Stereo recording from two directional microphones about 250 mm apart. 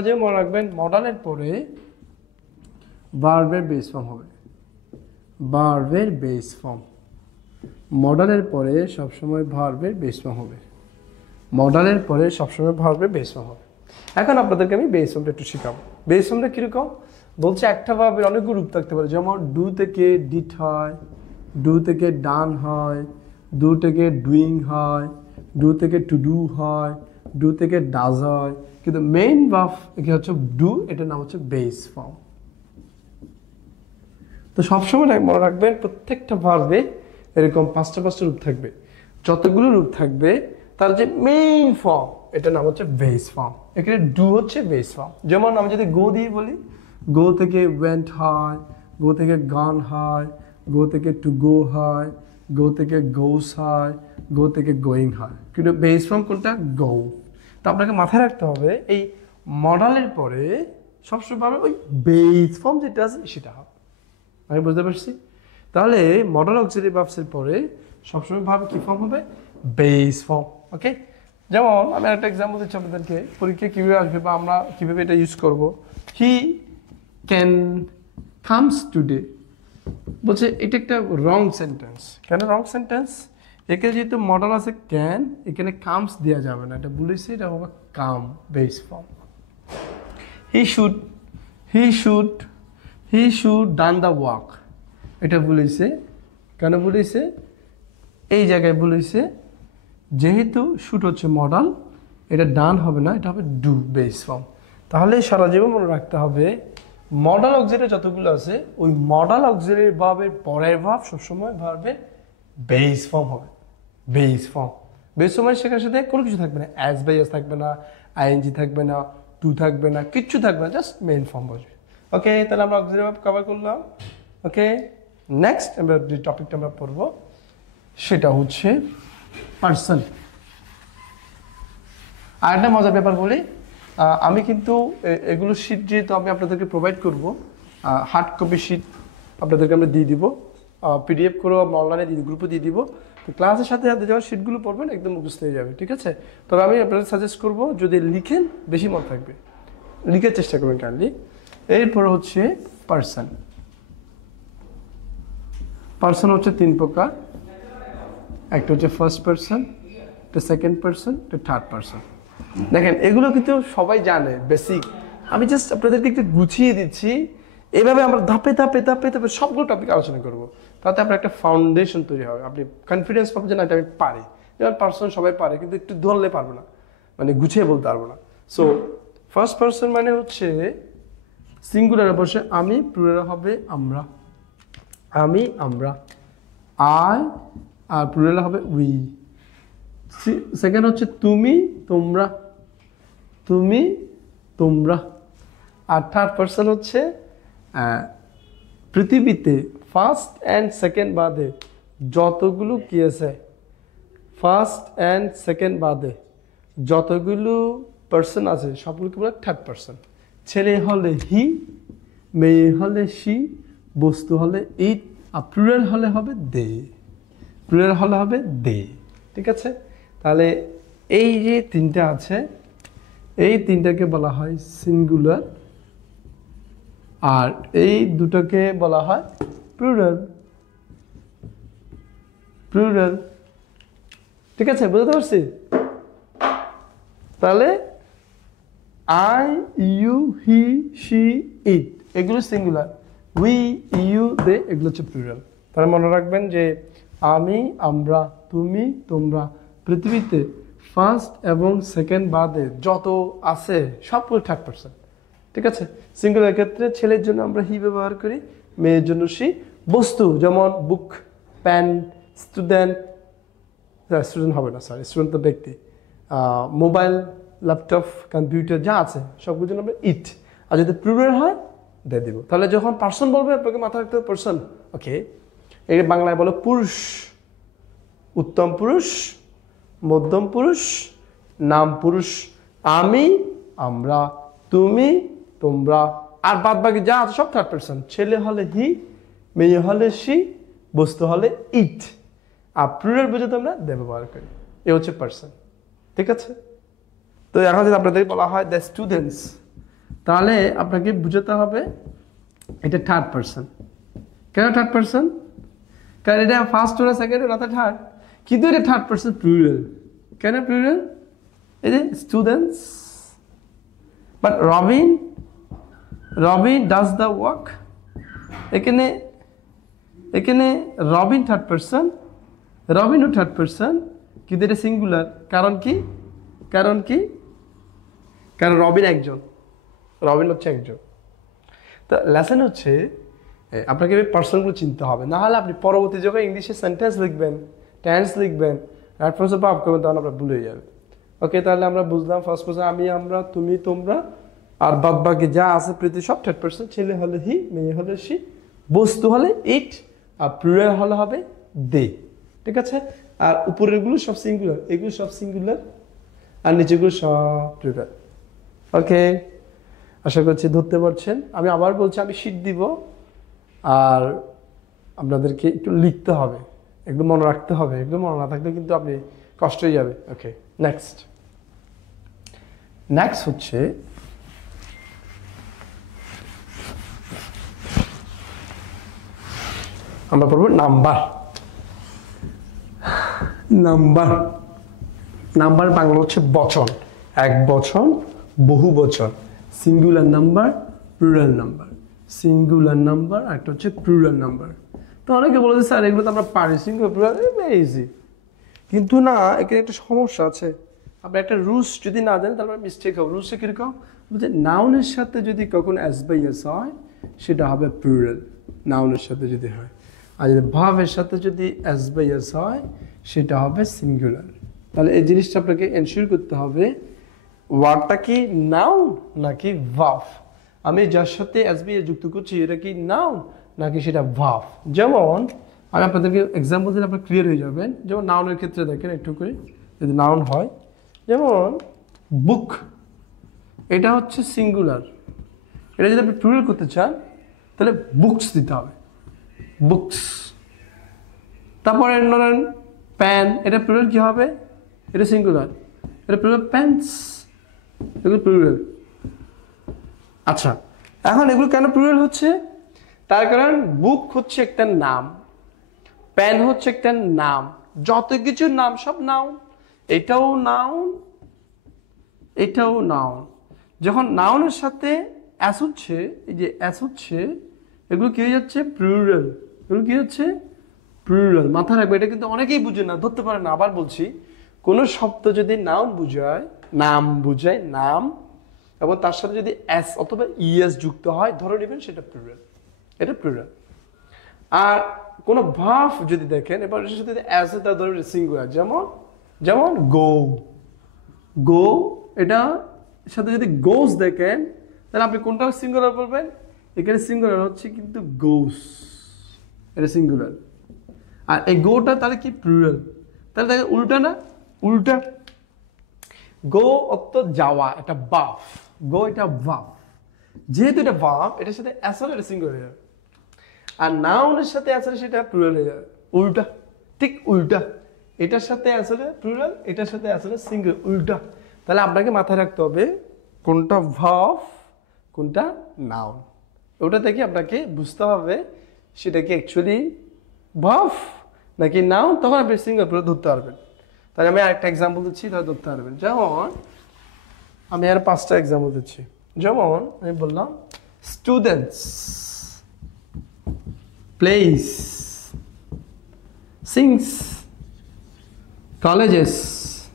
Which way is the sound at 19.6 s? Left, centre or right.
Centre.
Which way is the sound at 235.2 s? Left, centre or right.
Right.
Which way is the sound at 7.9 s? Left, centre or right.
Left.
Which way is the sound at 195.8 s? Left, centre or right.
Centre.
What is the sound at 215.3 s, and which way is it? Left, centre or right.
A man's voice, right.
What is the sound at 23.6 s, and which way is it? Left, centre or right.
Speech, left.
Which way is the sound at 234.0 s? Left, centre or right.
Right.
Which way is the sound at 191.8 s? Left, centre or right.
Centre.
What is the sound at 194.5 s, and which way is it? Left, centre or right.
A man's voice, centre.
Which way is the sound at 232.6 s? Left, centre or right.
Right.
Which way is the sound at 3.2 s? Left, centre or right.
Centre.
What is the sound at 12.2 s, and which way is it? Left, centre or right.
Speech, centre.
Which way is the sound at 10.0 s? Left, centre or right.
Right.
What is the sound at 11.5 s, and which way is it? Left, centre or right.
A man's voice, centre.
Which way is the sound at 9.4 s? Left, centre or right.
Centre.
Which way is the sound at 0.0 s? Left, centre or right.
Right.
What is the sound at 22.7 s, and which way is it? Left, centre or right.
Speech, centre.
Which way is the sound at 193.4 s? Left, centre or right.
Right.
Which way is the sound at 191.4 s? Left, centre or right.
Centre.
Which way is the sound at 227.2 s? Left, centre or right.
Right.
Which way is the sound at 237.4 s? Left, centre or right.
Right.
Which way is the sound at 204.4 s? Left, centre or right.
Right.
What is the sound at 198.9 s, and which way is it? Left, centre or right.
Speech, centre.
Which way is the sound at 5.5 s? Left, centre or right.
Centre.